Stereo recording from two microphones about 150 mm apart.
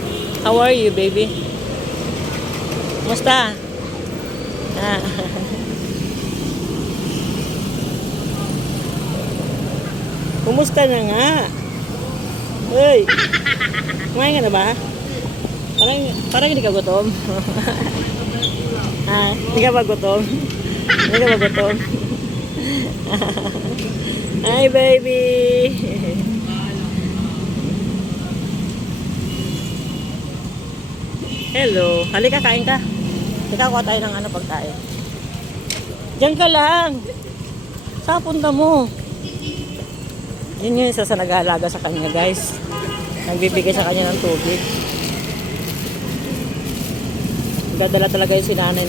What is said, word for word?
How are you, baby? Musta? Ah. Kumusta na nga? Uy! Kumain ka na ba? Parang, parang hindi ka gutom. Ah, hindi ka ba gutom? Hindi ka ba gutom? Hi, baby! Hello. Halika, kain ka. Halika, kuha tayo ng ano pagkain. Diyan ka lang. Saan punta mo? Yun yung isa sa nag-aalaga sa kanya, guys. Nagbibigay sa kanya ng tubig. Gadala talaga yung sinanay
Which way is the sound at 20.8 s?
Centre (ahead or behind).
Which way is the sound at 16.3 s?
45° right (ahead or behind).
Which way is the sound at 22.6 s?
25° right (ahead or behind).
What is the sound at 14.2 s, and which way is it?
Speech, 55° right (ahead or behind).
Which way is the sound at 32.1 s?
15° right (ahead or behind).